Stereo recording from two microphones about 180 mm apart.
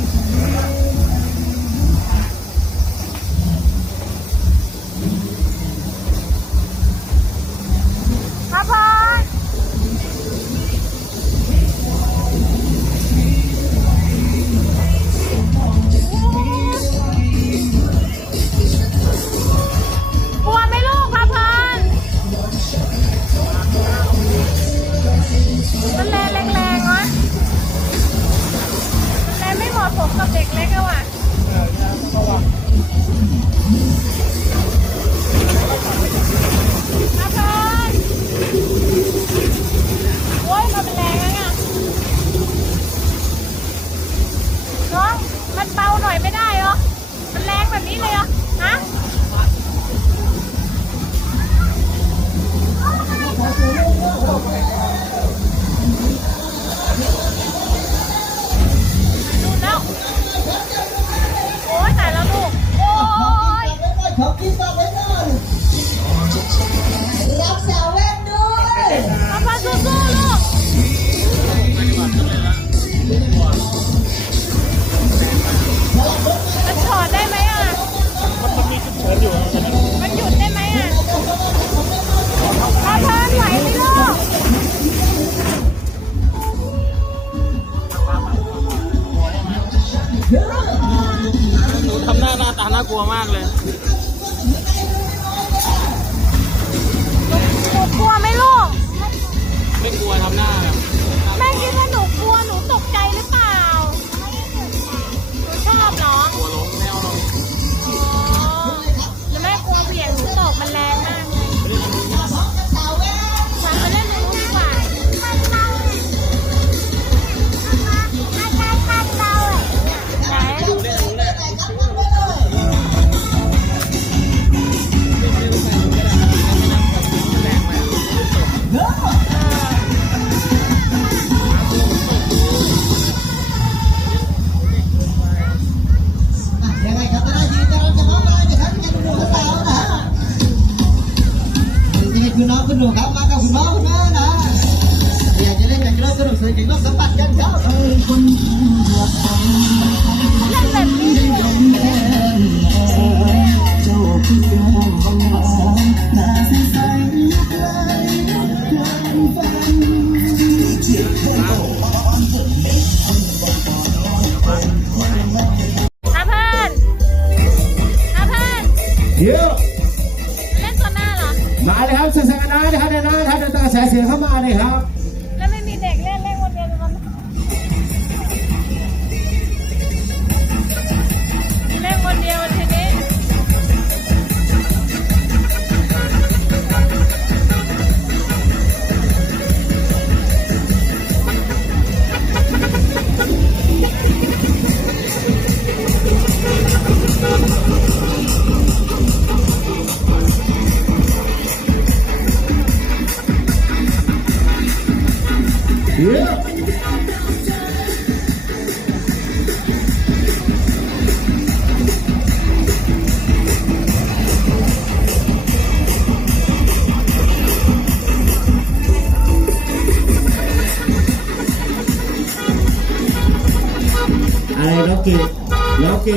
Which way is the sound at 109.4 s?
50° right (ahead or behind).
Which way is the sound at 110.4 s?
40° right (ahead or behind).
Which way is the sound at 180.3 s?
45° right (ahead or behind).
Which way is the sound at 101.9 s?
35° right (ahead or behind).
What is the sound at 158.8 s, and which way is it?
Music, 65° right (ahead or behind).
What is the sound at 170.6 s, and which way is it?
Music, centre (ahead or behind).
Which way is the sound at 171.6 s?
55° right (ahead or behind).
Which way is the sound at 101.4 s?
10° right (ahead or behind).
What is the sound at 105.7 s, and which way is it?
Music, 40° right (ahead or behind).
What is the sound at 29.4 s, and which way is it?
Vehicle, 5° right (ahead or behind).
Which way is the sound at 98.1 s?
Centre (ahead or behind).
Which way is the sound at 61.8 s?
5° right (ahead or behind).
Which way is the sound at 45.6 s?
5° right (ahead or behind).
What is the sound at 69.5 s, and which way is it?
Music, centre (ahead or behind).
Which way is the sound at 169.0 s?
55° right (ahead or behind).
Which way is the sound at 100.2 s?
25° right (ahead or behind).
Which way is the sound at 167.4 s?
50° right (ahead or behind).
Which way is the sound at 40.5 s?
Centre (ahead or behind).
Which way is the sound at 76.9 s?
Centre (ahead or behind).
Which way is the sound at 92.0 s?
30° right (ahead or behind).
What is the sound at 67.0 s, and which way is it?
Music, 50° left (ahead or behind).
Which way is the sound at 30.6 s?
Centre (ahead or behind).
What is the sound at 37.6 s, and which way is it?
Vehicle, 5° right (ahead or behind).